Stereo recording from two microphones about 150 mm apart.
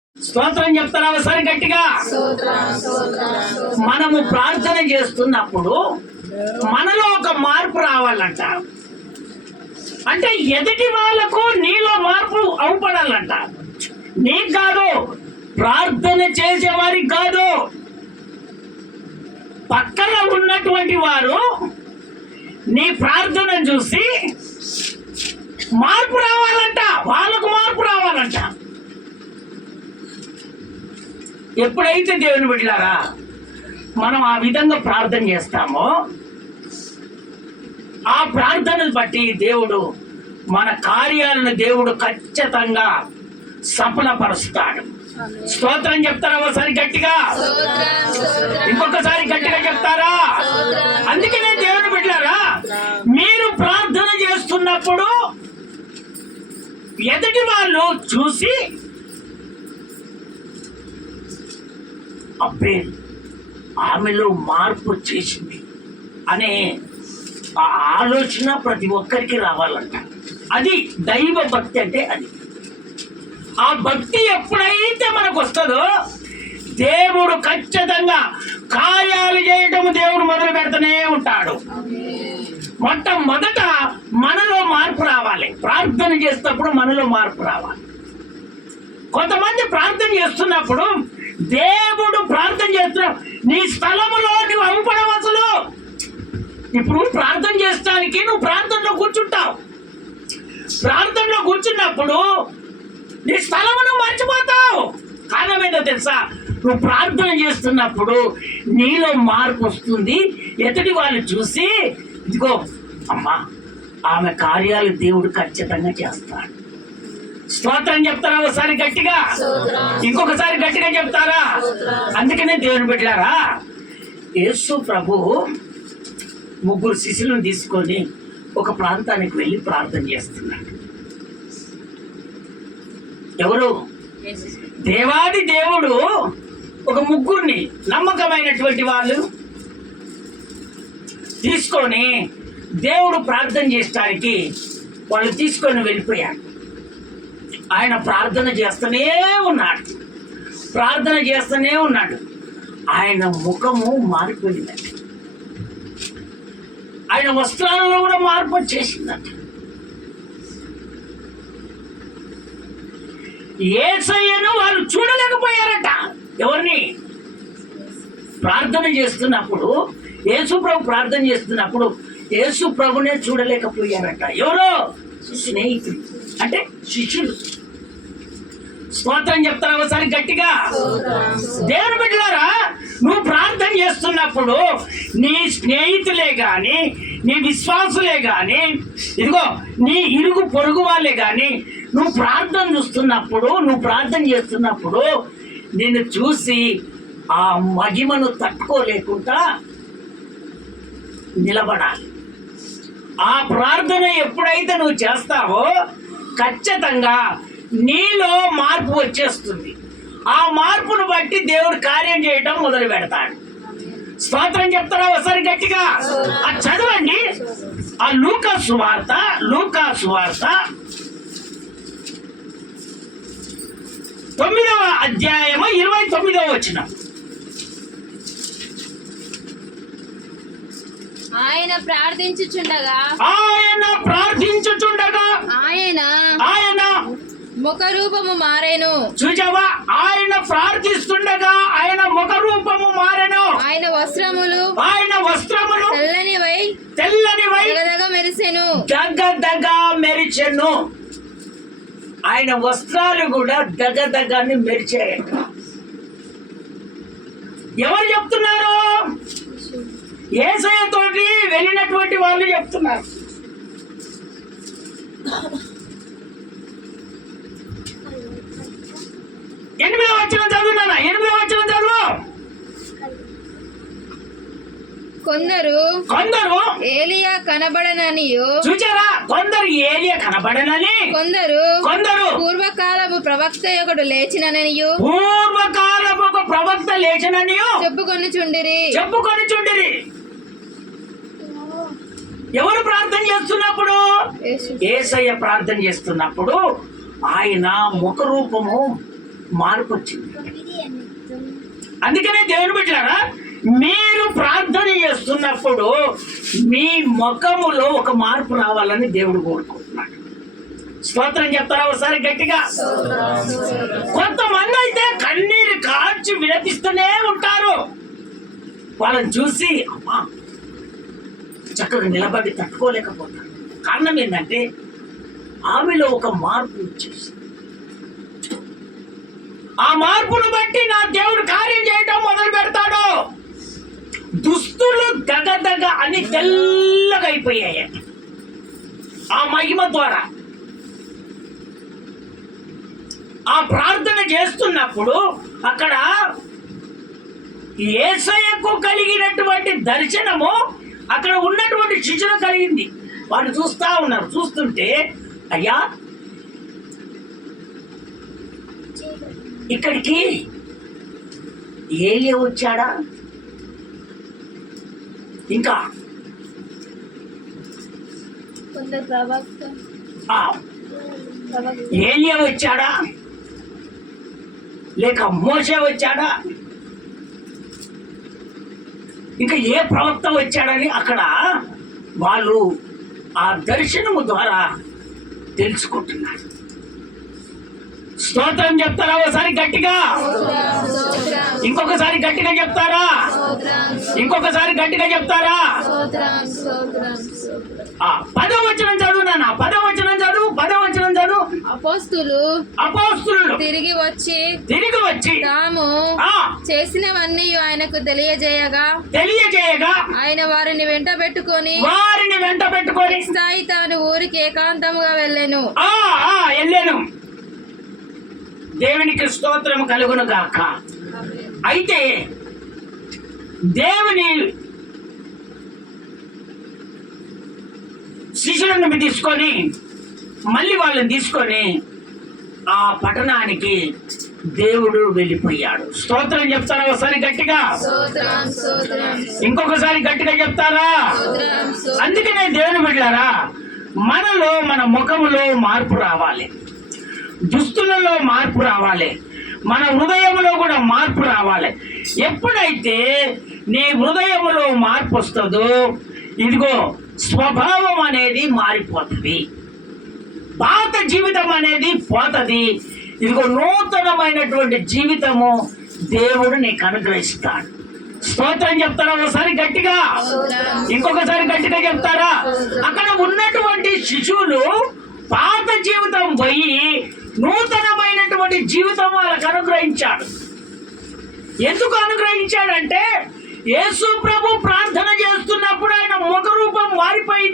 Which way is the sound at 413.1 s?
90° right.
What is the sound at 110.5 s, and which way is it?
Speech, centre (ahead or behind).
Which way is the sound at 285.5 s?
Centre (ahead or behind).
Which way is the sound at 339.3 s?
Centre (ahead or behind).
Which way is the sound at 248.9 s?
Centre (ahead or behind).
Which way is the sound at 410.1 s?
90° right.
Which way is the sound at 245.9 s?
90° right.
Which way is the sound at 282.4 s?
90° right.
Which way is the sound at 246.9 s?
Centre (ahead or behind).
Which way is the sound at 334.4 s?
Centre (ahead or behind).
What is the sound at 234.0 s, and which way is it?
A man's voice, centre (ahead or behind).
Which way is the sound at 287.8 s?
90° right.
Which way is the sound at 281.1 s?
90° right.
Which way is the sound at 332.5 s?
Centre (ahead or behind).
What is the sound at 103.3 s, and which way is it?
Speech, centre (ahead or behind).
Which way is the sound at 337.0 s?
Centre (ahead or behind).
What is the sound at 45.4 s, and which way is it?
A man's voice, 5° right (ahead or behind).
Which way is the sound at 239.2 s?
Centre (ahead or behind).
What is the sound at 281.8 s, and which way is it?
Speech, 5° right (ahead or behind).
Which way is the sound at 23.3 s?
Centre (ahead or behind).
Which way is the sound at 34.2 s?
Centre (ahead or behind).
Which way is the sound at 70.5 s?
Centre (ahead or behind).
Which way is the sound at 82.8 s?
5° right (ahead or behind).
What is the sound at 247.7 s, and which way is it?
A man's voice, 90° right.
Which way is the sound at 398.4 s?
5° right (ahead or behind).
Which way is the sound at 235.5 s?
90° right.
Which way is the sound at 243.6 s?
90° right.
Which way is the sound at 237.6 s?
90° right.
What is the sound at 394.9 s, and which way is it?
Speech, 5° right (ahead or behind).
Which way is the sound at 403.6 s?
90° right.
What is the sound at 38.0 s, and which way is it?
A man's voice, centre (ahead or behind).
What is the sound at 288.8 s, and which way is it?
Speech, centre (ahead or behind).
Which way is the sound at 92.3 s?
Centre (ahead or behind).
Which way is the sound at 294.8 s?
Centre (ahead or behind).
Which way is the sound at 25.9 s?
Centre (ahead or behind).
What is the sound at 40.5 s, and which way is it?
A man's voice, centre (ahead or behind).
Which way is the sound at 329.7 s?
Centre (ahead or behind).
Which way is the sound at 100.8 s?
Centre (ahead or behind).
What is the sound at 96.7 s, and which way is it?
A woman's voice, 5° right (ahead or behind).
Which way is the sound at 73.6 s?
Centre (ahead or behind).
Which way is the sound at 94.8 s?
Centre (ahead or behind).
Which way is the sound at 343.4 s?
Centre (ahead or behind).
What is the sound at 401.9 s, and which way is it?
A woman's voice, 75° right (ahead or behind).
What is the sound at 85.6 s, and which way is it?
A woman's voice, centre (ahead or behind).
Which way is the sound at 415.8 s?
5° right (ahead or behind).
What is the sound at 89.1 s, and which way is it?
A woman's voice, 5° right (ahead or behind).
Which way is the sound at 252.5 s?
Centre (ahead or behind).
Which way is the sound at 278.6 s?
Centre (ahead or behind).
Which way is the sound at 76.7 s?
5° right (ahead or behind).